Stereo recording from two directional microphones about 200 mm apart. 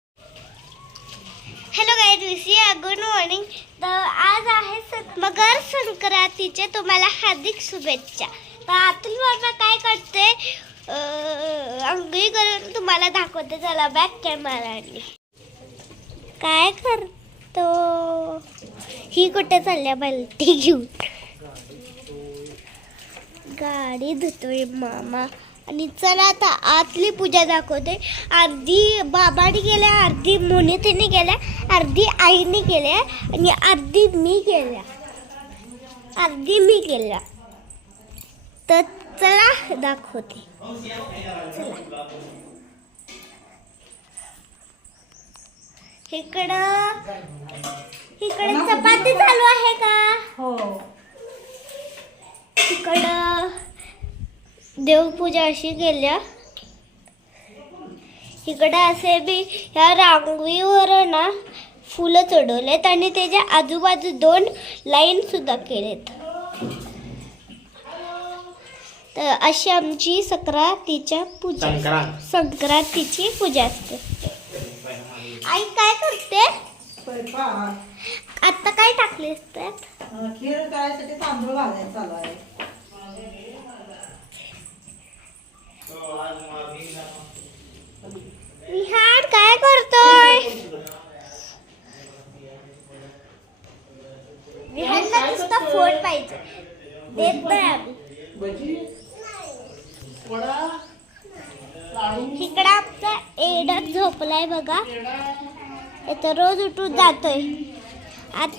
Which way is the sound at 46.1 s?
Centre (ahead or behind).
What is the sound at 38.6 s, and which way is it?
A child's voice, 65° right (ahead or behind).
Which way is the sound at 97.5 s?
45° right (ahead or behind).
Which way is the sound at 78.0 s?
25° right (ahead or behind).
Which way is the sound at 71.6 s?
15° right (ahead or behind).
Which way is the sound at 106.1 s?
10° left (ahead or behind).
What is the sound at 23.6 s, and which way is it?
A woman's voice, 40° right (ahead or behind).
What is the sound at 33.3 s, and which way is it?
A child's voice, 90° right.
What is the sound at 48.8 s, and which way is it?
A child's voice, 20° right (ahead or behind).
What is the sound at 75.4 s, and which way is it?
A child's voice, 5° left (ahead or behind).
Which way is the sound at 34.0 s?
50° right (ahead or behind).